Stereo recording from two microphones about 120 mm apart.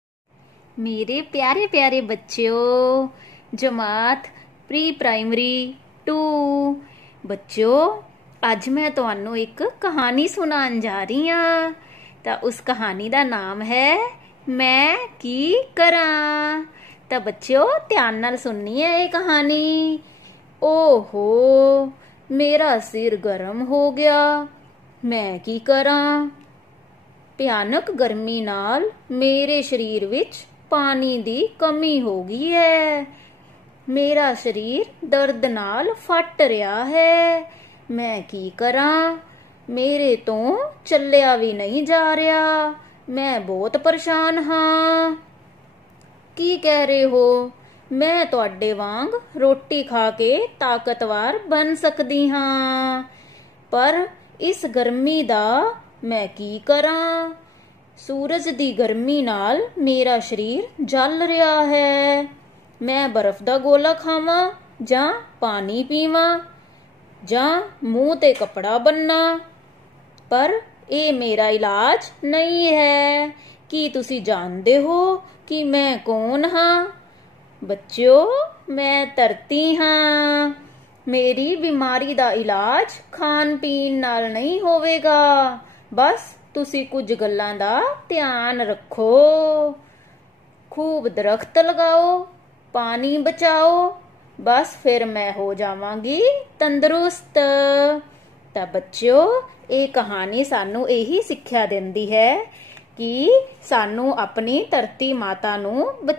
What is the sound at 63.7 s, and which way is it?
A woman's voice, 30° left (ahead or behind).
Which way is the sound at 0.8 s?
30° left (ahead or behind).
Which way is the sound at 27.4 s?
25° left (ahead or behind).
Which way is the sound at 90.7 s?
20° left (ahead or behind).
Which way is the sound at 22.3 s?
20° left (ahead or behind).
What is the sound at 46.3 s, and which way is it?
A woman's voice, 20° left (ahead or behind).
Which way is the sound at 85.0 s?
20° left (ahead or behind).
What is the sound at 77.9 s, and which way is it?
A woman's voice, 30° left (ahead or behind).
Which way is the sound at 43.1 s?
25° left (ahead or behind).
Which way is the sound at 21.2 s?
25° left (ahead or behind).